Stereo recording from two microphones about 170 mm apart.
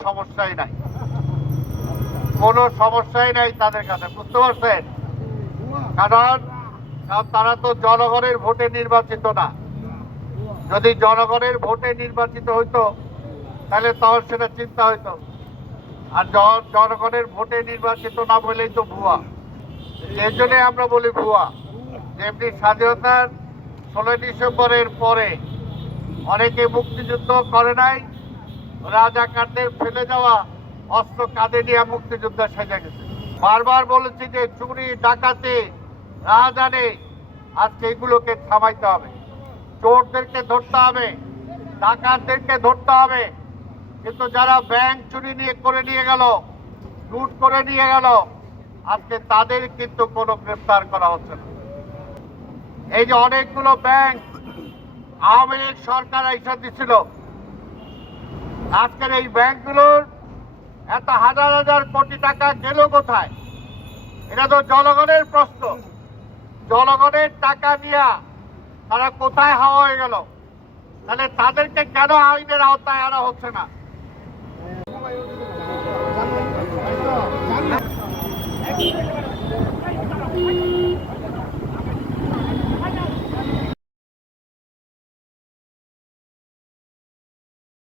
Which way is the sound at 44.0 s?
20° right (ahead or behind).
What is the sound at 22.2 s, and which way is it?
A man's voice, 20° right (ahead or behind).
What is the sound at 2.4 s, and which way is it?
A man's voice, 20° right (ahead or behind).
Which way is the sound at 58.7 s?
20° right (ahead or behind).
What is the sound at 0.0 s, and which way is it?
A man's voice, 20° right (ahead or behind).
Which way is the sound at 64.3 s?
15° right (ahead or behind).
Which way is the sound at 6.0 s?
20° right (ahead or behind).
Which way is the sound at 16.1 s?
20° right (ahead or behind).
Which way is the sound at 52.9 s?
20° right (ahead or behind).